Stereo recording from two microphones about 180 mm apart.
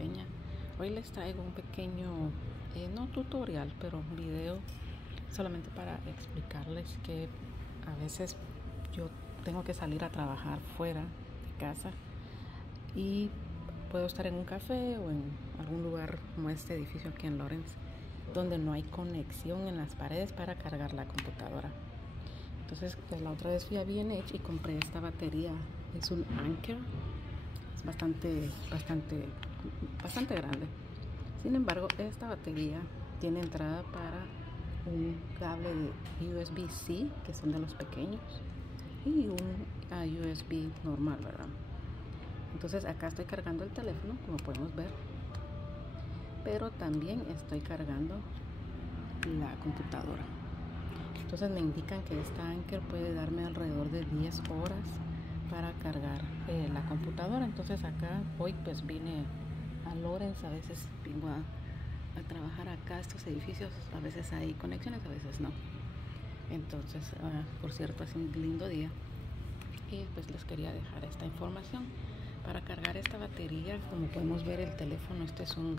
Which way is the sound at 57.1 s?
10° right (ahead or behind).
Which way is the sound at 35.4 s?
15° right (ahead or behind).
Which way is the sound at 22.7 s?
10° right (ahead or behind).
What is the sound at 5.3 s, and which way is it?
A woman's voice, 5° right (ahead or behind).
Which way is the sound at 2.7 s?
Centre (ahead or behind).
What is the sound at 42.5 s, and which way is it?
A woman's voice, 5° right (ahead or behind).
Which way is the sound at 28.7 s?
5° right (ahead or behind).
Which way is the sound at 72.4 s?
5° left (ahead or behind).